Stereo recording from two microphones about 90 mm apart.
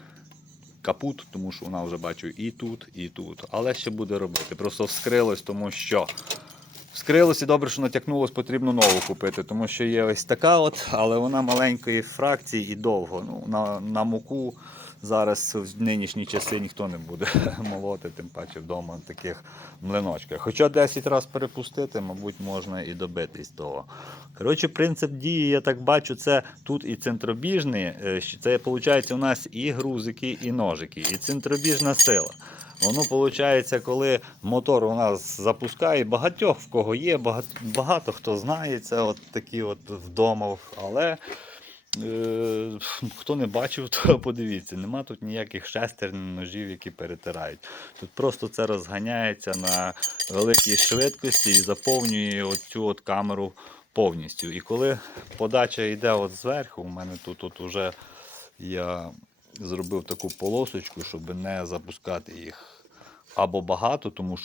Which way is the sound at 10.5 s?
65° right (ahead or behind).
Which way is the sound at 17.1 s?
20° right (ahead or behind).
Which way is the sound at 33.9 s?
25° right (ahead or behind).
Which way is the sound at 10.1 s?
40° right (ahead or behind).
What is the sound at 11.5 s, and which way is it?
Speech, 35° right (ahead or behind).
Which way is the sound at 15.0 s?
35° right (ahead or behind).